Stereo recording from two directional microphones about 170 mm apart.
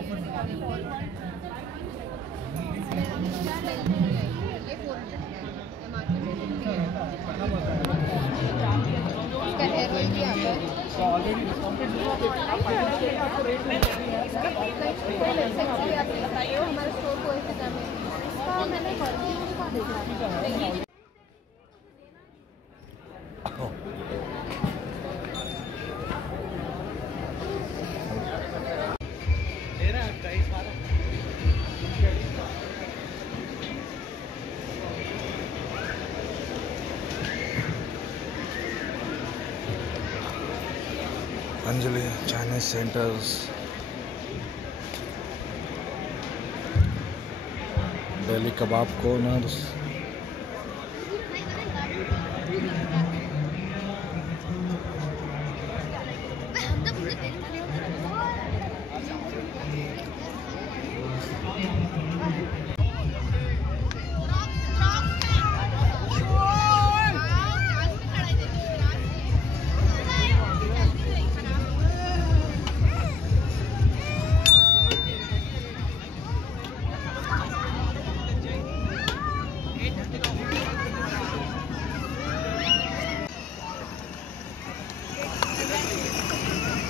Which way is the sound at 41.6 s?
30° right (ahead or behind).